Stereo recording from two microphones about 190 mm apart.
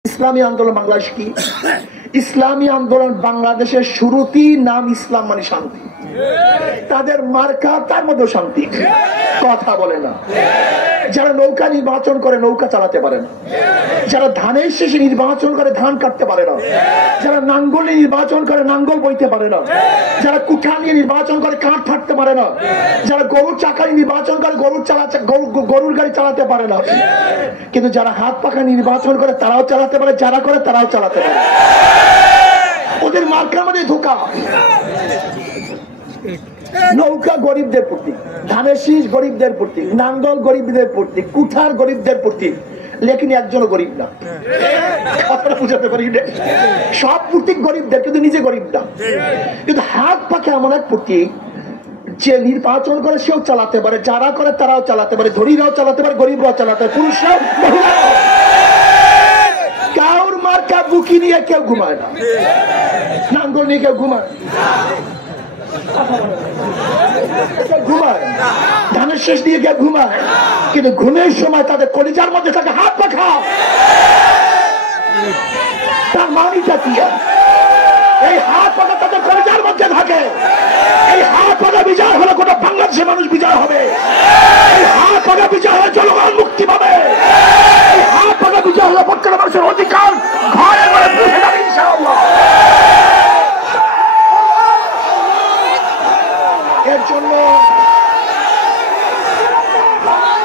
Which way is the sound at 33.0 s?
40° right (ahead or behind).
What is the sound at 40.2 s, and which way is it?
Speech, 40° right (ahead or behind).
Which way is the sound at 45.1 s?
40° right (ahead or behind).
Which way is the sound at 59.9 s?
40° right (ahead or behind).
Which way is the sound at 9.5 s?
40° right (ahead or behind).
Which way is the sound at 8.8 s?
65° left (ahead or behind).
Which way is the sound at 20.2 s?
40° right (ahead or behind).